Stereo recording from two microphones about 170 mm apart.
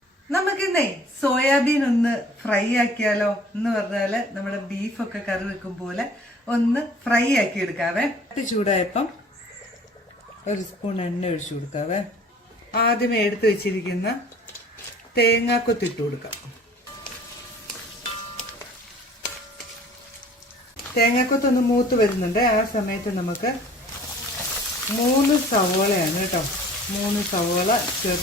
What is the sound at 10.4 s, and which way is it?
Speech, 45° left (ahead or behind).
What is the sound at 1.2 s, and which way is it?
Speech, 5° left (ahead or behind).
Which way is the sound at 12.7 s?
70° left (ahead or behind).